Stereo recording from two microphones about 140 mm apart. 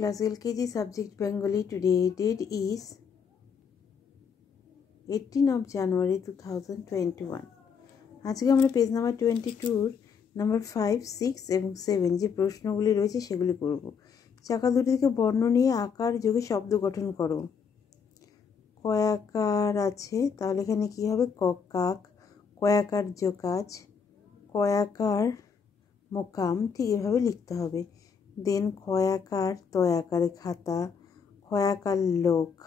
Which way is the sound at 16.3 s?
25° left (ahead or behind).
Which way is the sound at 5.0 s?
25° left (ahead or behind).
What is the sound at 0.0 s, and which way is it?
Speech, 25° left (ahead or behind).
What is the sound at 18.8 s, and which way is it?
Speech, 25° left (ahead or behind).